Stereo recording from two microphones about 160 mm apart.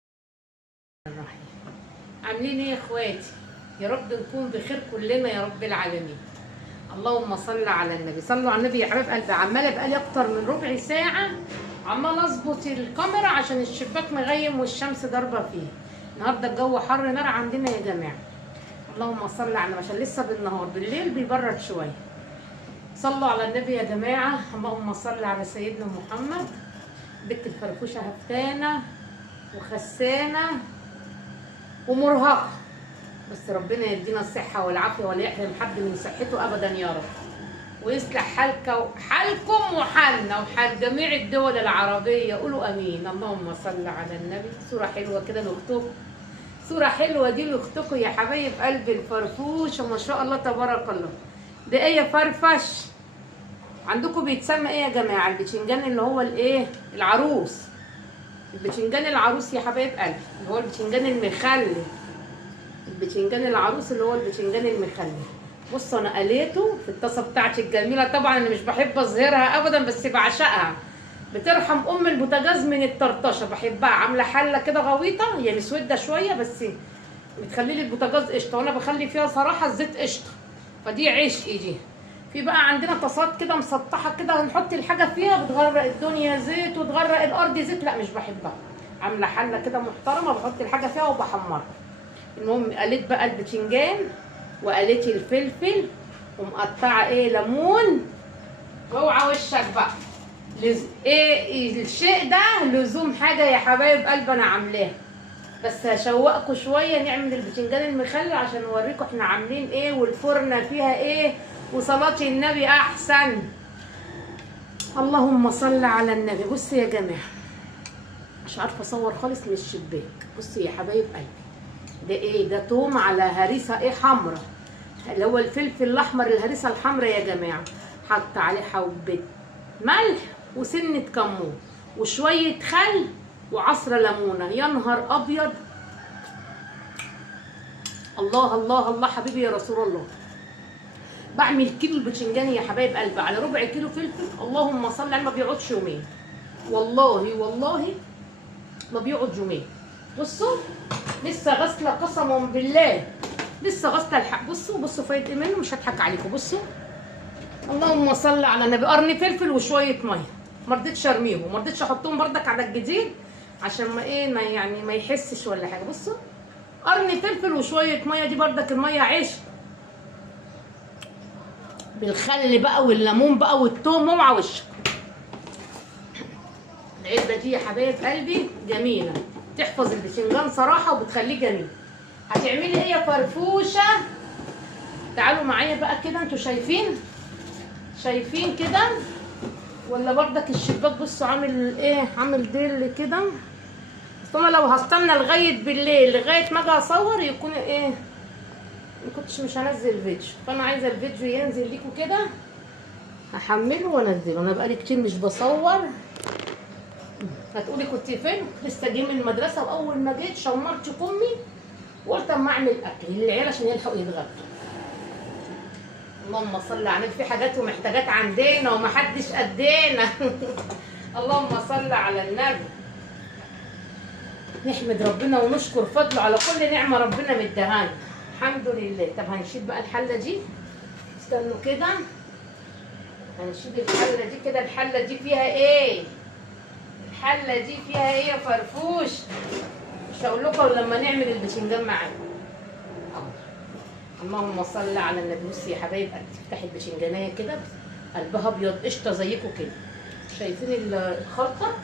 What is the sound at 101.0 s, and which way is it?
A woman's voice, 10° right (ahead or behind).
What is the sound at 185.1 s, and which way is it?
A woman's voice, centre (ahead or behind).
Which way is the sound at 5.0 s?
10° right (ahead or behind).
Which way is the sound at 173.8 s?
10° left (ahead or behind).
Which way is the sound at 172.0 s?
35° left (ahead or behind).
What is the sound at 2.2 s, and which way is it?
A woman's voice, 10° right (ahead or behind).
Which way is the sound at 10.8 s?
Centre (ahead or behind).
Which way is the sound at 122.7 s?
10° right (ahead or behind).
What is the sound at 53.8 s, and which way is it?
A woman's voice, 15° right (ahead or behind).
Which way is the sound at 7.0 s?
10° right (ahead or behind).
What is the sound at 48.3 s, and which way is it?
A woman's voice, 15° right (ahead or behind).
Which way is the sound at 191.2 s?
10° right (ahead or behind).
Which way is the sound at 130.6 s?
10° right (ahead or behind).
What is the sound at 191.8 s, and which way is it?
A woman's voice, 25° right (ahead or behind).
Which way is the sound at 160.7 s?
15° right (ahead or behind).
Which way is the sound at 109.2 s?
15° right (ahead or behind).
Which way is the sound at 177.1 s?
Centre (ahead or behind).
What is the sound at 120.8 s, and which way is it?
A woman's voice, 25° right (ahead or behind).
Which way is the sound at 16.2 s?
Centre (ahead or behind).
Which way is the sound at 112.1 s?
10° right (ahead or behind).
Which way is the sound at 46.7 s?
10° right (ahead or behind).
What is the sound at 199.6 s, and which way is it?
A woman's voice, 20° right (ahead or behind).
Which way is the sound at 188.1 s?
5° left (ahead or behind).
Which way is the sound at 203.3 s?
20° right (ahead or behind).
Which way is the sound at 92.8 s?
Centre (ahead or behind).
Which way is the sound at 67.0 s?
10° right (ahead or behind).